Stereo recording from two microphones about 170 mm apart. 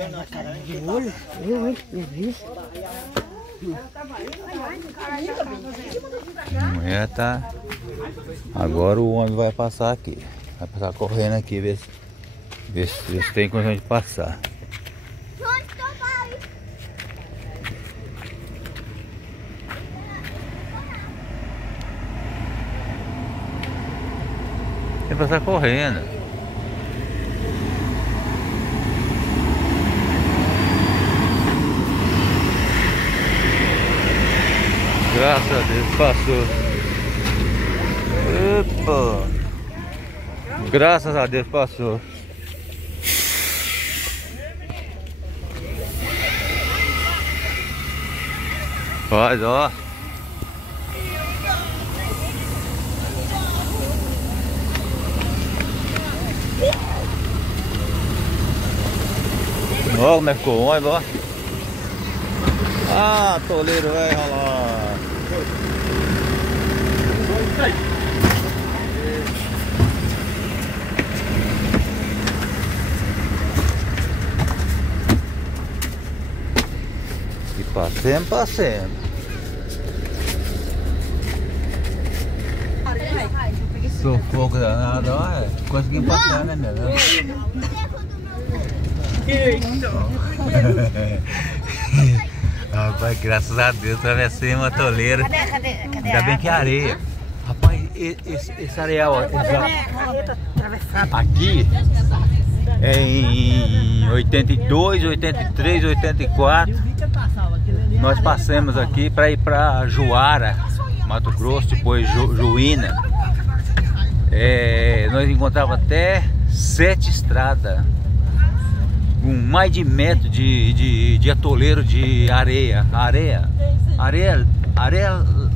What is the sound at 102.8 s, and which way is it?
Speech, 20° left (ahead or behind).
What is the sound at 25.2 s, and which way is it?
Speech, 10° right (ahead or behind).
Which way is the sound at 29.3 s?
25° left (ahead or behind).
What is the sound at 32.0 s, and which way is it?
Vehicle, 30° left (ahead or behind).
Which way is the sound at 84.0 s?
20° left (ahead or behind).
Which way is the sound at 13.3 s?
10° right (ahead or behind).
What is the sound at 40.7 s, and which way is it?
Speech, 25° right (ahead or behind).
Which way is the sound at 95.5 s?
55° right (ahead or behind).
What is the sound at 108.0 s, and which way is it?
Speech, 15° left (ahead or behind).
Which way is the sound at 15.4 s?
30° right (ahead or behind).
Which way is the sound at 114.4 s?
5° right (ahead or behind).